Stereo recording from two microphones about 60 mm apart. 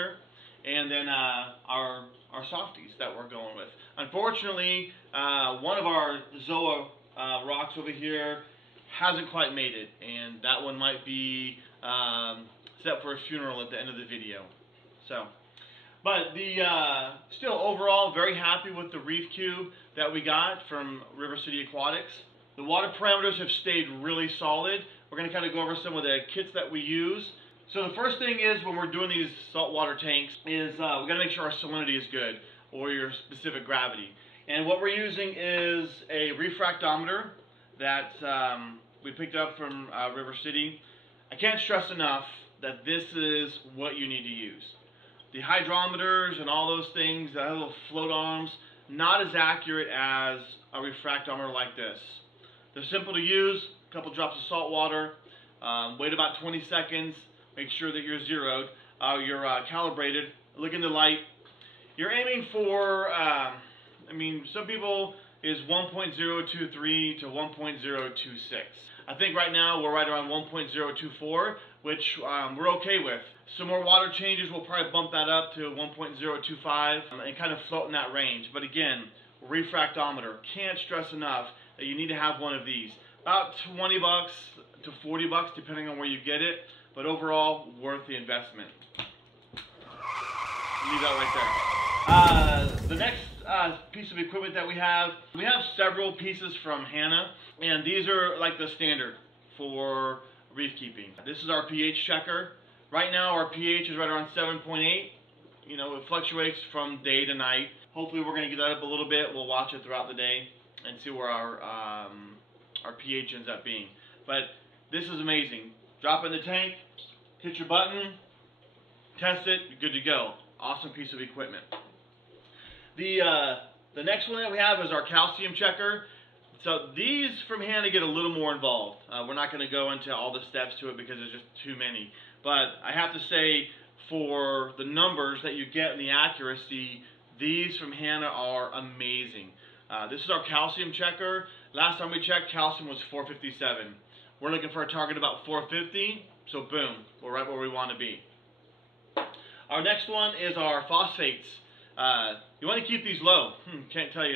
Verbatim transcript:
and then uh, our our softies that we're going with. Unfortunately, uh, one of our Zoa uh, rocks over here hasn't quite made it, and that one might be um, set for a funeral at the end of the video. So, but the uh, still overall very happy with the reef cube that we got from River City Aquatics. The water parameters have stayed really solid. We're going to kind of go over some of the kits that we use. So the first thing is, when we're doing these saltwater tanks, is uh, we've got to make sure our salinity is good, or your specific gravity. And what we're using is a refractometer that um, we picked up from uh, River City. I can't stress enough that this is what you need to use. The hydrometers and all those things, the little float arms, not as accurate as a refractometer like this. They're simple to use, a couple drops of salt water, um, wait about twenty seconds, make sure that you're zeroed, uh, you're uh, calibrated, look in the light. You're aiming for, uh, I mean, some people is one point zero two three to one point zero two six. I think right now we're right around one point zero two four, which um, we're okay with. Some more water changes, we'll probably bump that up to one point zero two five um, and kind of float in that range. But again, refractometer, can't stress enough that you need to have one of these. About twenty bucks to forty bucks depending on where you get it, but overall worth the investment. Leave that right there. Uh, the next uh, piece of equipment that we have, we have several pieces from Hanna, and these are like the standard for reef keeping. This is our pH checker. Right now our pH is right around seven point eight. You know, it fluctuates from day to night. Hopefully we're going to get that up a little bit. We'll watch it throughout the day and see where our um, our pH ends up being. But this is amazing. Drop in the tank, hit your button, test it, you're good to go. Awesome piece of equipment. The uh, the next one that we have is our calcium checker. So these from Hanna get a little more involved. Uh, we're not going to go into all the steps to it because there's just too many. But I have to say, for the numbers that you get and the accuracy, these from Hanna are amazing. Uh, this is our calcium checker. Last time we checked, calcium was four fifty-seven. We're looking for a target about four fifty, so boom, we're right where we want to be. Our next one is our phosphates. Uh, you want to keep these low. Hmm, can't tell you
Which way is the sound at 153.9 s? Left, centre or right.
Left.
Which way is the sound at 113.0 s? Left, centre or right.
Left.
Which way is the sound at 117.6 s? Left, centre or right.
Left.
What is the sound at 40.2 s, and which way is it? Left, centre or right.
A man's voice, centre.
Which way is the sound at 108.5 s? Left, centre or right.
Left.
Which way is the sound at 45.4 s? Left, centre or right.
Centre.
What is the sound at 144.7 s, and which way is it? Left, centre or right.
Speech, centre.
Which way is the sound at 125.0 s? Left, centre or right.
Left.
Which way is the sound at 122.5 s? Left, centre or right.
Centre.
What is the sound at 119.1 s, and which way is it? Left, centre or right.
A man's voice, left.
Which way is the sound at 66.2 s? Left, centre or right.
Left.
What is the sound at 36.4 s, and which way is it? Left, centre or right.
A man's voice, centre.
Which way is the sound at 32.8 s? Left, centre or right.
Centre.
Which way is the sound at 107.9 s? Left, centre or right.
Centre.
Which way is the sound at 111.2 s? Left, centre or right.
Left.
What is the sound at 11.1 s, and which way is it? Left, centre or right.
A man's voice, centre.